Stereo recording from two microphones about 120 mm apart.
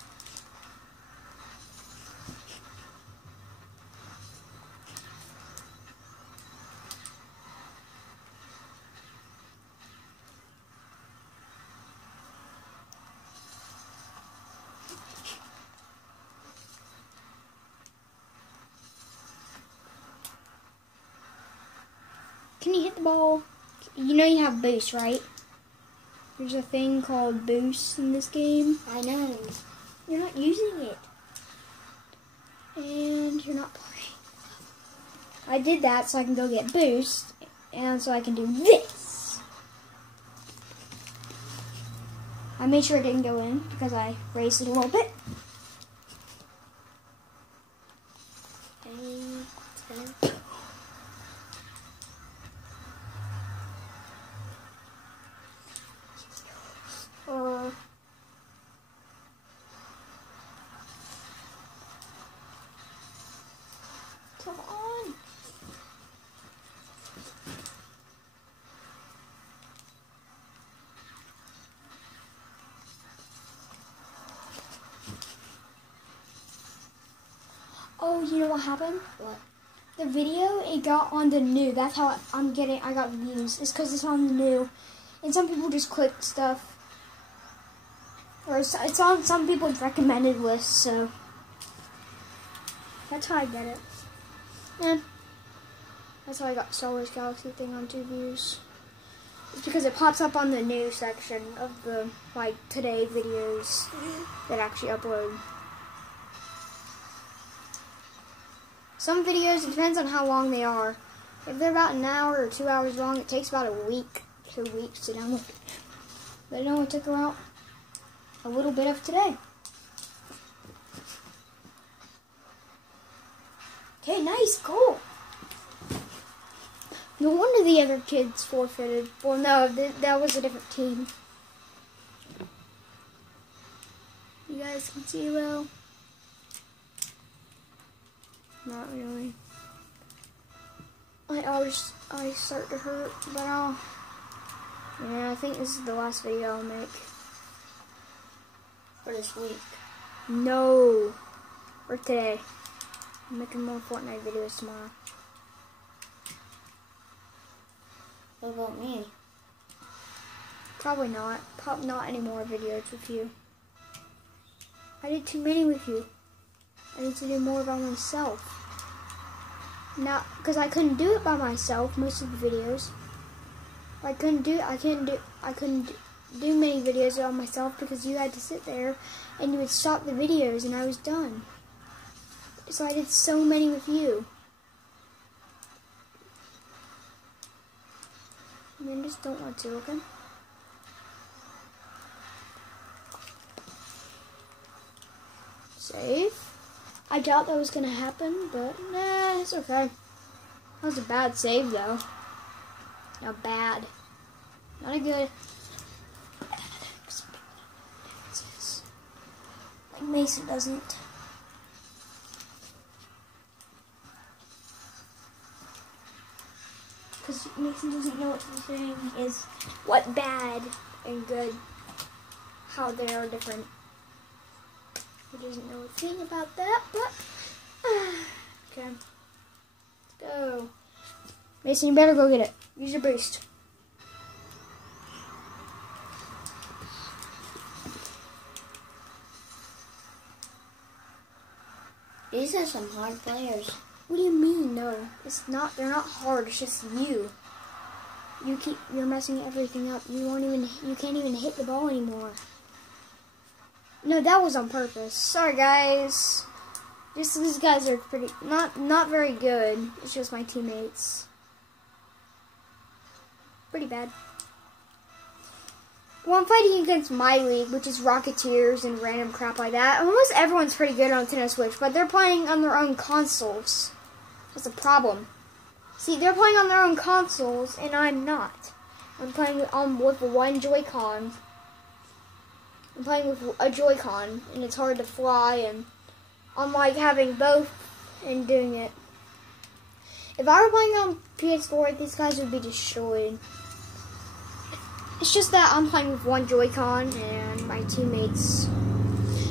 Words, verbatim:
Can you hit the ball? You know you have boost, right? There's a thing called boost in this game. I know. You're not using it. And you're not playing. I did that so I can go get boost. And so I can do this. I made sure it didn't go in because I raised it a little bit. And Uh, come on. Oh, you know what happened? What? The video, it got on the new. That's how I'm getting, I got views. It's because it's on the new. And some people just click stuff. Or it's, it's on some people's recommended list, so that's how I get it. Yeah. That's how I got Star Wars Galaxy thing on two views. It's because it pops up on the news section of the, like, today videos that actually upload. Some videos, it depends on how long they are. If they're about an hour or two hours long, it takes about a week, two weeks to download. But it only took about a little bit of today. Okay, nice, cool. No wonder the other kids forfeited. Well, no, th that was a different team. You guys can see well. Not really. My eyes, eyes start to hurt, but I'll. Yeah, I think this is the last video I'll make. For this week. No. For today. I'm making more Fortnite videos tomorrow. What about me? Probably not. Probably not any more videos with you. I did too many with you. I need to do more by myself. Now, because I couldn't do it by myself most of the videos. I couldn't do. I couldn't do. I couldn't do. do many videos on myself because you had to sit there and you would stop the videos and I was done. So I did so many with you. And then just don't want to, okay? Save. I doubt that was going to happen, but nah, it's okay. That was a bad save though. Now bad. Not a good. Mason doesn't. Because Mason doesn't know what he's saying is what bad and good, how they are different. He doesn't know a thing about that, but uh, okay. Let's go. Mason, you better go get it. Use your boost. These are some hard players. What do you mean? No, it's not. They're not hard. It's just you. You keep. You're messing everything up. You won't even. You can't even hit the ball anymore. No, that was on purpose. Sorry, guys. Just these guys are pretty. Not. Not very good. It's just my teammates. Pretty bad. Well, I'm fighting against my league, which is Rocketeers and random crap like that. Almost everyone's pretty good on Nintendo Switch, but they're playing on their own consoles. That's a problem. See, they're playing on their own consoles, and I'm not. I'm playing um, with one Joy-Con. I'm playing with a Joy-Con, and it's hard to fly, and I'm like having both and doing it. If I were playing on P S four, these guys would be destroyed. It's just that I'm playing with one Joy-Con and my teammates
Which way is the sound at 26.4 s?
65° left (ahead or behind).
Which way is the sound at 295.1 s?
45° left (ahead or behind).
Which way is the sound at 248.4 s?
25° left (ahead or behind).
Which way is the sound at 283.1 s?
30° left (ahead or behind).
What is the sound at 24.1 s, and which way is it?
Speech, 65° left (ahead or behind).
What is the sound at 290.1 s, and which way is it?
A child's voice, 25° left (ahead or behind).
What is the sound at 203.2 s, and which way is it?
Speech, 40° left (ahead or behind).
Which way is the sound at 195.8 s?
30° left (ahead or behind).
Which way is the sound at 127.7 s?
60° left (ahead or behind).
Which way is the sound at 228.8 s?
30° left (ahead or behind).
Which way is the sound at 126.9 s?
35° left (ahead or behind).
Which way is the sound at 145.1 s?
25° left (ahead or behind).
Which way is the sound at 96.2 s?
30° left (ahead or behind).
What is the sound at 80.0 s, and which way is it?
A child's voice, 35° left (ahead or behind).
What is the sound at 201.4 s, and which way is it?
Speech, 40° left (ahead or behind).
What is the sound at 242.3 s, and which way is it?
A woman's voice, 90° right.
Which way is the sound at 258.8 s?
25° left (ahead or behind).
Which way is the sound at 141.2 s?
30° left (ahead or behind).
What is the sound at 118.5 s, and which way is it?
Speech, 35° left (ahead or behind).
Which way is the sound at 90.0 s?
30° left (ahead or behind).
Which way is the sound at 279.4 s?
30° left (ahead or behind).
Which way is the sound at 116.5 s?
35° left (ahead or behind).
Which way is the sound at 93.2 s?
30° left (ahead or behind).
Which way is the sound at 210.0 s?
25° left (ahead or behind).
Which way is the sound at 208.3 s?
5° left (ahead or behind).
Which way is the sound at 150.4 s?
20° left (ahead or behind).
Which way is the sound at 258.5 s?
10° left (ahead or behind).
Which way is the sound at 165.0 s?
20° left (ahead or behind).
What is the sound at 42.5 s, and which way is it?
A woman's voice, 50° left (ahead or behind).